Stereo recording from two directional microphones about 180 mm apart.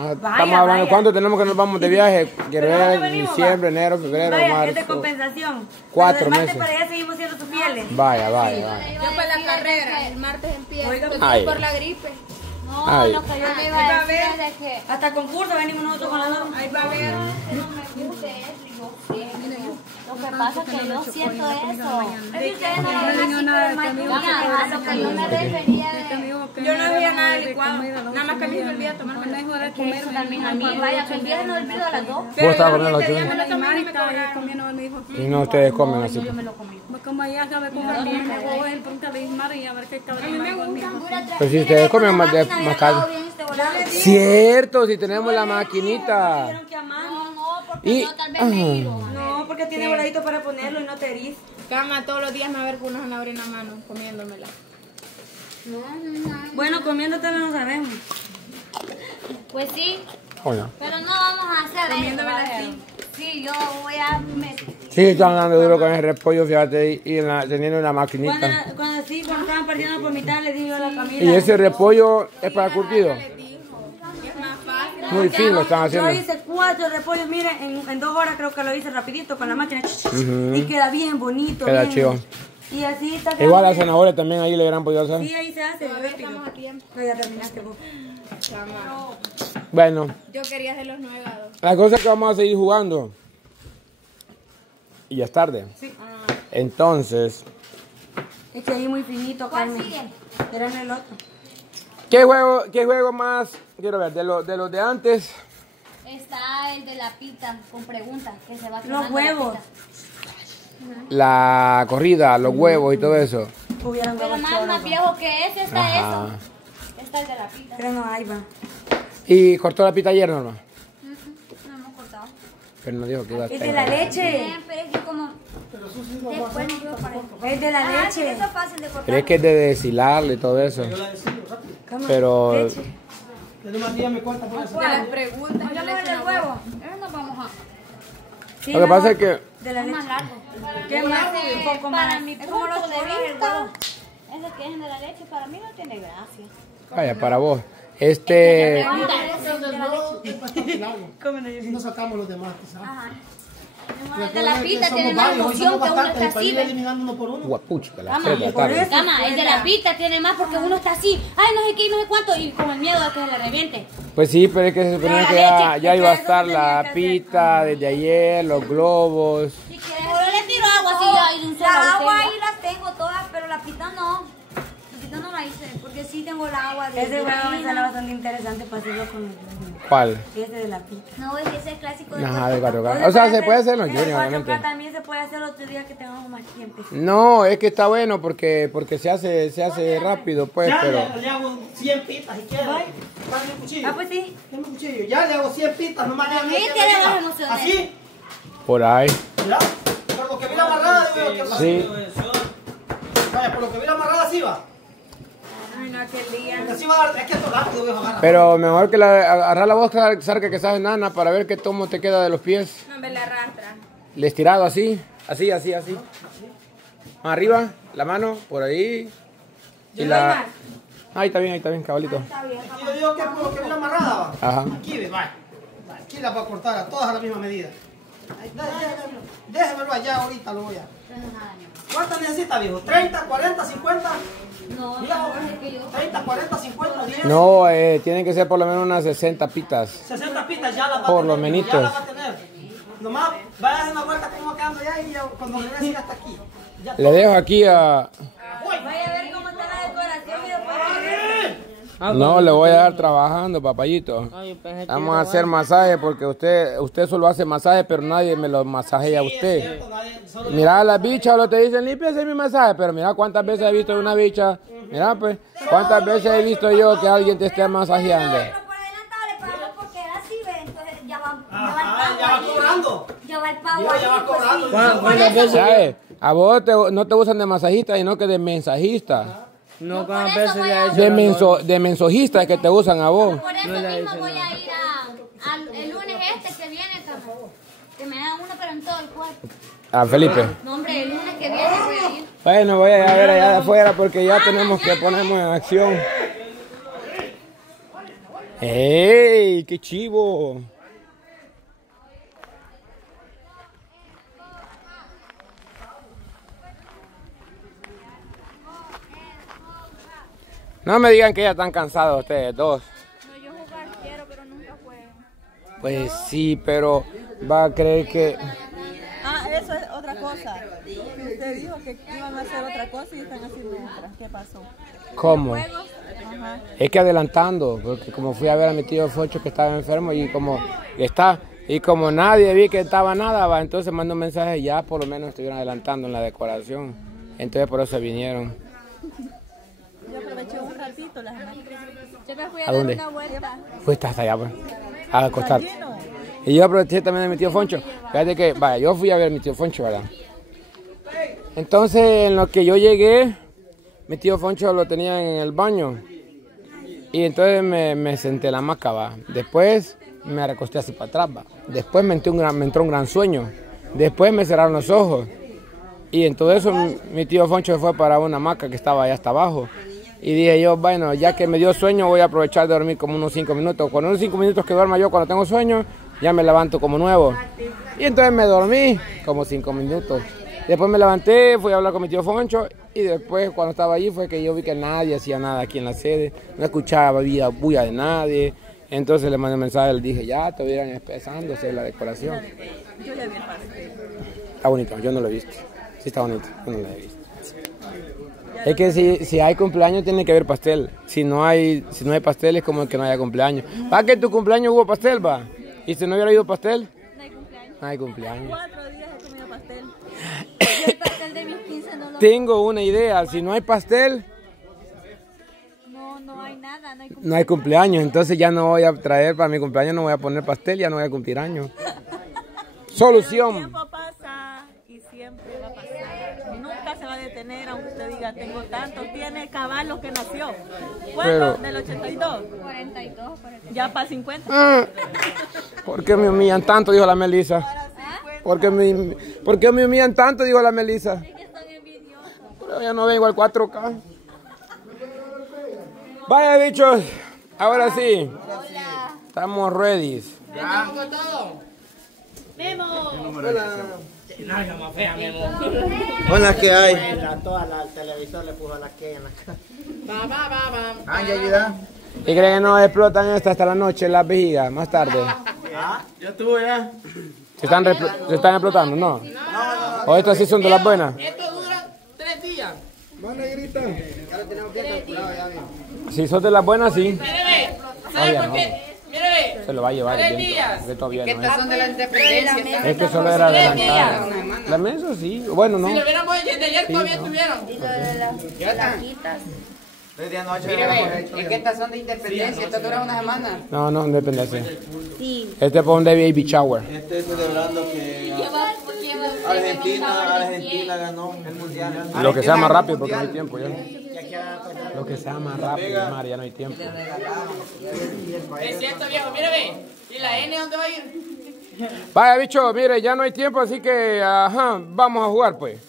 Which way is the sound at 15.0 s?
40° left (ahead or behind).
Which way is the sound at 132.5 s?
10° left (ahead or behind).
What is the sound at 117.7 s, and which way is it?
A woman's voice, 15° left (ahead or behind).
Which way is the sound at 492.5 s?
15° left (ahead or behind).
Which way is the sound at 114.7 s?
40° right (ahead or behind).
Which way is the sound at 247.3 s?
50° right (ahead or behind).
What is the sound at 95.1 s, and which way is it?
Speech, 20° right (ahead or behind).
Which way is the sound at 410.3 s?
5° right (ahead or behind).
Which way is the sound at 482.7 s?
45° right (ahead or behind).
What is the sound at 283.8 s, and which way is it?
Children playing, 70° left (ahead or behind).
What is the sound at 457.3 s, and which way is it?
Speech, 30° left (ahead or behind).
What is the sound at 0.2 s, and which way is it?
Speech, 10° left (ahead or behind).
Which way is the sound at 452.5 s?
55° right (ahead or behind).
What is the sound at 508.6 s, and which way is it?
A woman's voice, 35° right (ahead or behind).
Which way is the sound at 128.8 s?
5° right (ahead or behind).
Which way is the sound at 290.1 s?
Centre (ahead or behind).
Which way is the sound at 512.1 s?
Centre (ahead or behind).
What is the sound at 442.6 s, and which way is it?
Speech, 25° left (ahead or behind).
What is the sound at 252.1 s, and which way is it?
A man's voice, 40° right (ahead or behind).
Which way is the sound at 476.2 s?
30° right (ahead or behind).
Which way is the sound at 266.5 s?
35° right (ahead or behind).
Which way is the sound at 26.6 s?
85° right.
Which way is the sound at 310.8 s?
Centre (ahead or behind).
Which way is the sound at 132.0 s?
5° right (ahead or behind).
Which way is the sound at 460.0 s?
45° right (ahead or behind).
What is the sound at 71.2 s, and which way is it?
A man's voice, 15° right (ahead or behind).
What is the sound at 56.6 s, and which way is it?
Speech, 65° left (ahead or behind).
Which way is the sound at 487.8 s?
45° right (ahead or behind).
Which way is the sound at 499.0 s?
25° right (ahead or behind).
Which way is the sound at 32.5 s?
15° left (ahead or behind).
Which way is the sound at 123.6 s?
10° left (ahead or behind).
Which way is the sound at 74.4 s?
80° right.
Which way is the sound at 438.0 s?
10° right (ahead or behind).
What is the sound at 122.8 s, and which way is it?
Speech, 10° right (ahead or behind).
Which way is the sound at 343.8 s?
15° right (ahead or behind).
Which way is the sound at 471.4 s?
35° right (ahead or behind).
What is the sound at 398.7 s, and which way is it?
Speech, 15° right (ahead or behind).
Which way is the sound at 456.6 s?
30° right (ahead or behind).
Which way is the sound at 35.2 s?
10° right (ahead or behind).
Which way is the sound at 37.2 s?
50° left (ahead or behind).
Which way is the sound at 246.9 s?
25° right (ahead or behind).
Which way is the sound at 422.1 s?
15° left (ahead or behind).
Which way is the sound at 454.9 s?
30° right (ahead or behind).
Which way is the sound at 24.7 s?
10° right (ahead or behind).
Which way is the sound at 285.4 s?
65° left (ahead or behind).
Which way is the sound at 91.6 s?
30° right (ahead or behind).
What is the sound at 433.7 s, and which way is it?
A woman's voice, 10° right (ahead or behind).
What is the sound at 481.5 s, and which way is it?
A man's voice, 35° left (ahead or behind).